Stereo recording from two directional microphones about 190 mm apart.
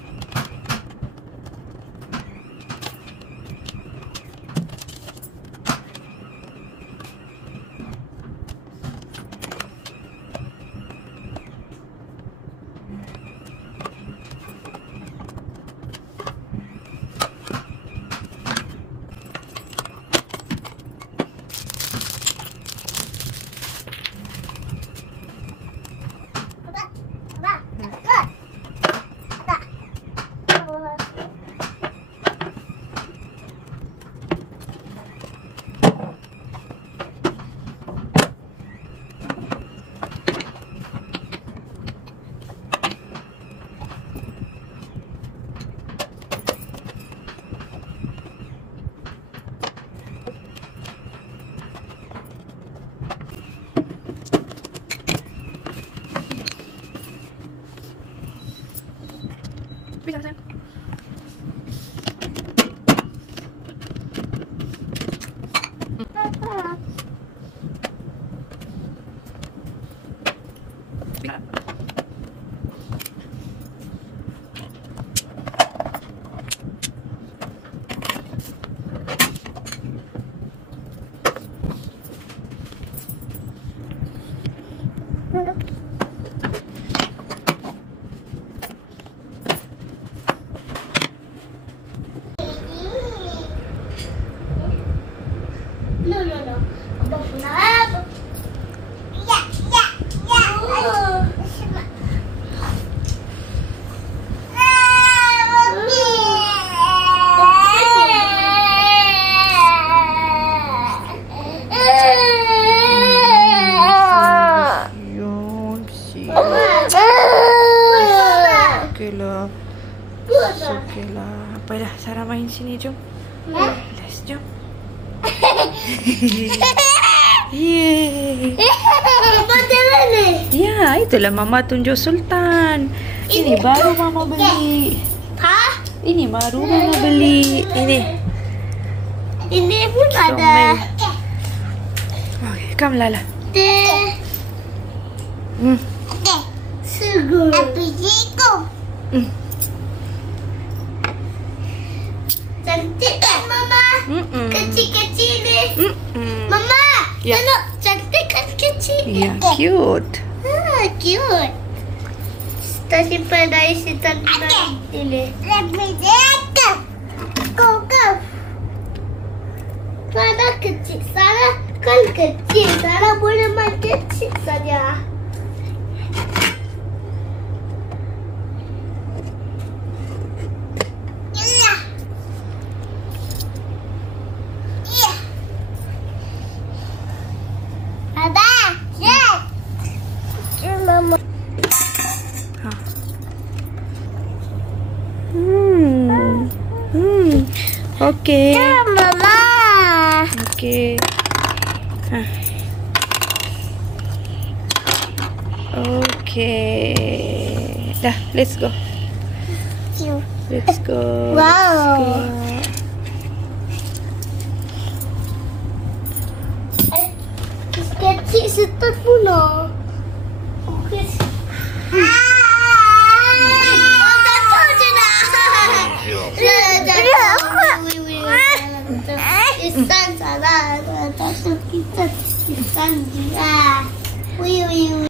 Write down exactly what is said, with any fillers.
Bisa, No, no, no. Abang ya, ya, ya. Oh. Okay lah. Okay lah. Apa dah? Sarah main sini, jom. Let's jom. Yeay. Ya, itulah Mama tunjuk Sultan. Ini baru Mama beli. Hah? Ini baru Mama beli. Ini. Ini pun ada. Okay, come Lala. Hmm. Sungguh. Apa jiko? Hmm. Cantik kan Mama? Mm-mm. Kecil-kecil ni. Mm-mm. Mama, ya. Tengok cantik kan kecil. Ya, cute. Ah, cute. Kita simpan dari situ ini. Lebih dekat. Go, go. Sarah kecil. Sarah kan kecil. Sarah boleh main kecil saja. Okay. Ya, Mama. Okay. Ah. Okay. Dah, let's go. Let's go. Wow. Let's go. Kecil setat pula. Okay. Isan salah, tak kita isan dia. Wih wih.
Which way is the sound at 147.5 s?
50° left (ahead or behind).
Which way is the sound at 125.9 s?
20° left (ahead or behind).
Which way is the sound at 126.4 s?
50° left (ahead or behind).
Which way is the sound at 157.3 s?
Centre (ahead or behind).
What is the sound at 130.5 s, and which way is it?
Speech, 30° left (ahead or behind).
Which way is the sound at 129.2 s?
65° left (ahead or behind).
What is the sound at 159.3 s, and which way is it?
A woman's voice, 20° left (ahead or behind).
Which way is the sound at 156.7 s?
15° left (ahead or behind).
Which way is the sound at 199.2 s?
25° left (ahead or behind).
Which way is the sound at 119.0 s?
15° left (ahead or behind).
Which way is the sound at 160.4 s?
60° left (ahead or behind).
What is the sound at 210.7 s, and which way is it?
Speech, centre (ahead or behind).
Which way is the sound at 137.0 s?
35° left (ahead or behind).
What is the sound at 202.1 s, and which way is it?
Speech, 5° right (ahead or behind).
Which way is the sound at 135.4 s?
45° left (ahead or behind).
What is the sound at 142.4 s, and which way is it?
A woman's voice, 5° left (ahead or behind).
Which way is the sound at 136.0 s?
25° left (ahead or behind).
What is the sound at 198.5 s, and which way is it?
Speech, 30° left (ahead or behind).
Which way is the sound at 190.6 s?
50° left (ahead or behind).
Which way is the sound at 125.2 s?
35° left (ahead or behind).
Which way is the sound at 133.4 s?
20° left (ahead or behind).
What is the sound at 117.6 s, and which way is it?
Baby cry, 20° left (ahead or behind).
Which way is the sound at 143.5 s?
50° left (ahead or behind).